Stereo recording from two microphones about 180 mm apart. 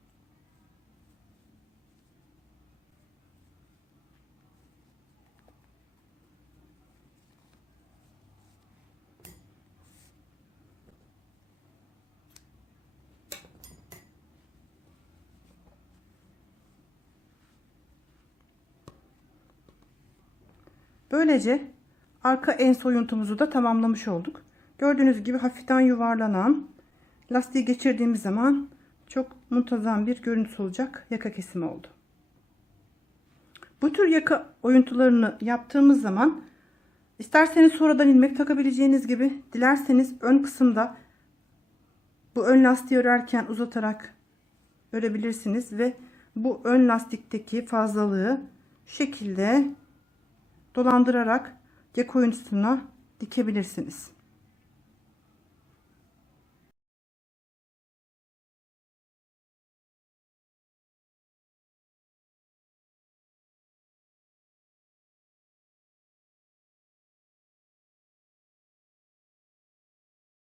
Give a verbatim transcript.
Böylece arka en soyuntumuzu da tamamlamış olduk. Gördüğünüz gibi hafiften yuvarlanan, lastiği geçirdiğimiz zaman çok muntazam bir görüntüsü olacak yaka kesimi oldu. Bu tür yaka oyuntularını yaptığımız zaman isterseniz sonradan ilmek takabileceğiniz gibi, dilerseniz ön kısımda bu ön lastiği örerken uzatarak örebilirsiniz ve bu ön lastikteki fazlalığı şu şekilde dolandırarak yaka oyuntusuna dikebilirsiniz.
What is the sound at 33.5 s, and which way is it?
A woman's voice, 15° left (ahead or behind).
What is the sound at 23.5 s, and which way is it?
A woman's voice, 10° left (ahead or behind).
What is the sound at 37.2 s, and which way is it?
A woman's voice, 5° left (ahead or behind).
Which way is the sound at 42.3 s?
15° left (ahead or behind).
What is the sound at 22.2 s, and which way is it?
A woman's voice, 15° left (ahead or behind).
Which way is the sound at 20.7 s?
15° left (ahead or behind).